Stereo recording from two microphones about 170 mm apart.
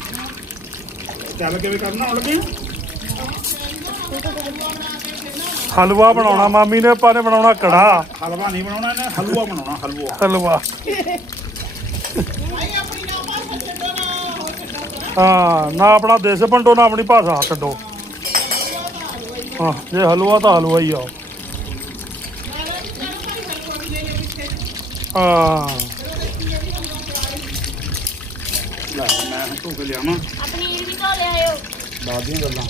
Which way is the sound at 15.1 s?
15° right (ahead or behind).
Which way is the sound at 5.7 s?
15° right (ahead or behind).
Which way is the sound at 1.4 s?
45° right (ahead or behind).